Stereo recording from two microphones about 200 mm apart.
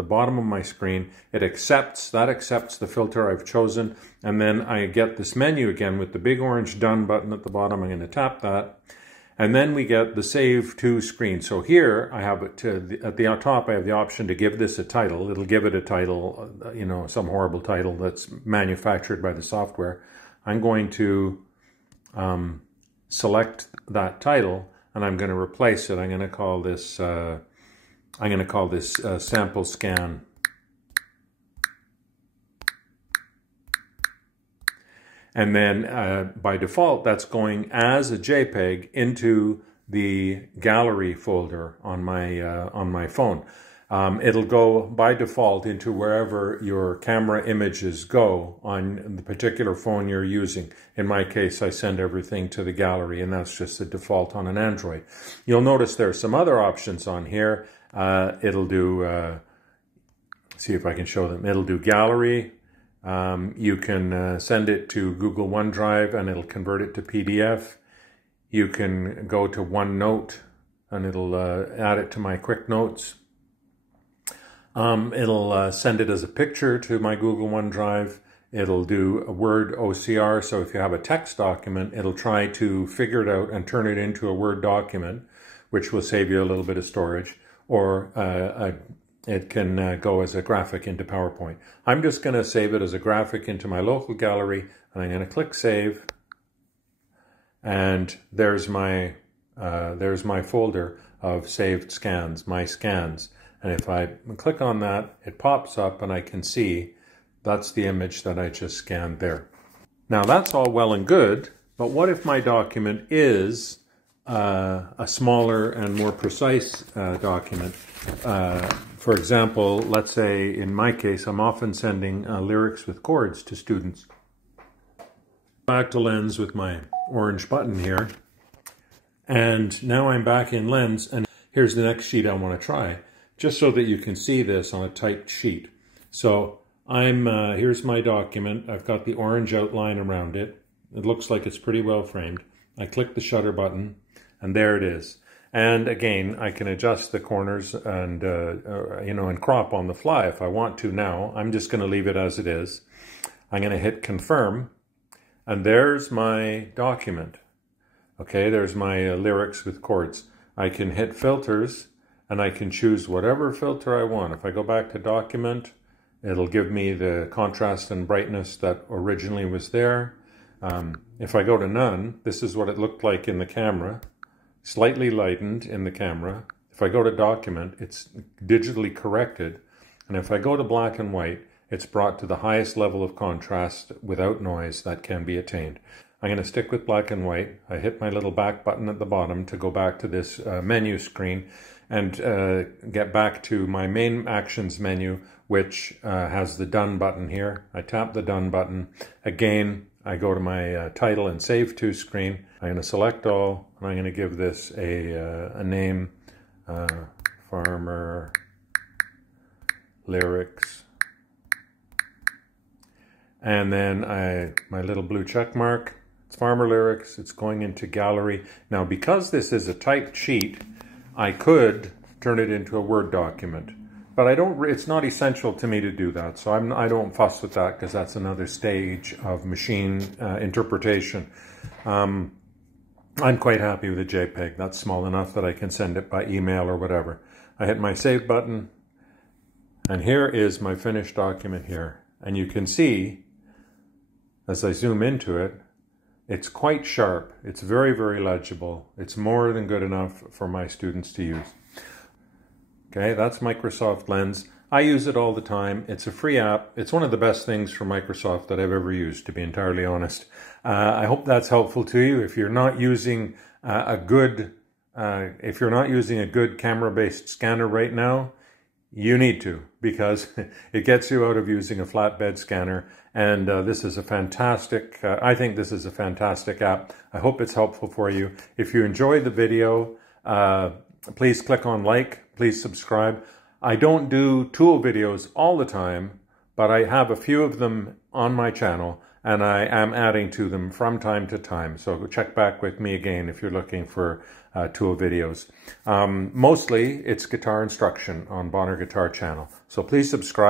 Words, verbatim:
the bottom of my screen. It accepts, that accepts the filter I've chosen, and then I get this menu again with the big orange Done button at the bottom. I'm going to tap that, and then we get the Save To screen. So here I have it to the, at the top, I have the option to give this a title. It'll give it a title, you know, some horrible title that's manufactured by the software. I'm going to um, select that title, and I'm going to replace it. I'm going to call this uh, I'm going to call this uh, Sample Scan. And then uh, by default, that's going as a JPEG into the gallery folder on my uh, on my phone. Um, it'll go by default into wherever your camera images go on the particular phone you're using. In my case, I send everything to the gallery, and that's just the default on an Android. You'll notice there are some other options on here. Uh, it'll do, uh, see if I can show them. It'll do gallery. Um, you can uh, send it to Google OneDrive and it'll convert it to P D F. You can go to OneNote and it'll uh, add it to my quick notes. Um, it'll uh, send it as a picture to my Google OneDrive. It'll do a Word O C R, so if you have a text document, it'll try to figure it out and turn it into a Word document, which will save you a little bit of storage. Or uh, a, it can uh, go as a graphic into PowerPoint. I'm just going to save it as a graphic into my local gallery, and I'm going to click Save. And there's my uh, there's my folder of saved scans, my scans. And if I click on that, it pops up, and I can see that's the image that I just scanned there. Now that's all well and good, but what if my document is Uh, a smaller and more precise uh, document? Uh, for example, let's say in my case, I'm often sending uh, lyrics with chords to students. Back to Lens with my orange button here. And now I'm back in Lens, and here's the next sheet I want to try, just so that you can see this on a typed sheet. So I'm uh, here's my document. I've got the orange outline around it. It looks like it's pretty well framed. I click the shutter button, and there it is. And again, I can adjust the corners and, uh, uh, you know, and crop on the fly if I want to now. I'm just going to leave it as it is. I'm going to hit confirm. And there's my document. Okay, there's my uh, lyrics with chords. I can hit filters and I can choose whatever filter I want. If I go back to document, it'll give me the contrast and brightness that originally was there. Um, if I go to none, this is what it looked like in the camera, slightly lightened in the camera. If I go to document, it's digitally corrected. And if I go to black and white, it's brought to the highest level of contrast without noise that can be attained. I'm going to stick with black and white. I hit my little back button at the bottom to go back to this uh, menu screen and uh, get back to my main actions menu, which uh, has the done button here. I tap the done button. Again, I go to my uh, title and save to screen. I'm going to select all, and I'm going to give this a, uh, a name, uh, Farmer Lyrics. And then I my little blue check mark. It's Farmer Lyrics. It's going into gallery. Now, because this is a typed sheet, I could turn it into a Word document, but I don't. It's not essential to me to do that, so I'm. I don't fuss with that because that's another stage of machine uh, interpretation. Um, I'm quite happy with a JPEG. That's small enough that I can send it by email or whatever. I hit my save button, and here is my finished document here, and you can see, as I zoom into it, it's quite sharp. It's very, very legible. It's more than good enough for my students to use. Okay, that's Microsoft Lens. I use it all the time. It's a free app. It's one of the best things from Microsoft that I've ever used, to be entirely honest. Uh, I hope that's helpful to you. If you're not using uh, a good, uh, if you're not using a good camera-based scanner right now, you need to, because it gets you out of using a flatbed scanner. And uh, this is a fantastic, uh, I think this is a fantastic app. I hope it's helpful for you. If you enjoyed the video, uh, please click on like, please subscribe. I don't do tool videos all the time, but I have a few of them on my channel, and I am adding to them from time to time. So check back with me again if you're looking for uh, tool videos. Um, mostly it's guitar instruction on Bonner Guitar Channel. So please subscribe.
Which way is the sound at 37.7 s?
15° right (ahead or behind).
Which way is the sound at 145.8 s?
10° left (ahead or behind).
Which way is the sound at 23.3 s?
10° left (ahead or behind).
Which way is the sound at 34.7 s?
55° right (ahead or behind).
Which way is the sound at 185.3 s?
20° right (ahead or behind).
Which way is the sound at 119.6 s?
Centre (ahead or behind).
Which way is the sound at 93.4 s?
10° right (ahead or behind).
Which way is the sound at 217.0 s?
10° left (ahead or behind).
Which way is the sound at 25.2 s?
10° right (ahead or behind).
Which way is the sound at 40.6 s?
15° right (ahead or behind).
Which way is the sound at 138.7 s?
30° right (ahead or behind).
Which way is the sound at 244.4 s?
10° right (ahead or behind).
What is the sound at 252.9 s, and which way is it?
Speech, 15° right (ahead or behind).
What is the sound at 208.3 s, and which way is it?
Finger snapping, 55° right (ahead or behind).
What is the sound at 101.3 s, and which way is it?
Speech, 10° left (ahead or behind).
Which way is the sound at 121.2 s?
15° right (ahead or behind).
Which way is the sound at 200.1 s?
10° left (ahead or behind).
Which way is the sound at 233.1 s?
10° right (ahead or behind).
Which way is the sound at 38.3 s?
Centre (ahead or behind).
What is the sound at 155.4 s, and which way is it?
Speech, 10° right (ahead or behind).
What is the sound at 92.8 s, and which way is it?
Speech, 5° right (ahead or behind).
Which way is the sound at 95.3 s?
10° left (ahead or behind).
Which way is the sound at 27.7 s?
15° right (ahead or behind).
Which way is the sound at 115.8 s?
15° right (ahead or behind).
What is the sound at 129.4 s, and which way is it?
Speech, 20° right (ahead or behind).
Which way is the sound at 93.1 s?
15° left (ahead or behind).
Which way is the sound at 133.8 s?
30° right (ahead or behind).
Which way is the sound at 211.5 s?
55° right (ahead or behind).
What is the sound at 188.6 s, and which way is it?
Speech, 15° right (ahead or behind).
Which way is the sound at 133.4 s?
50° right (ahead or behind).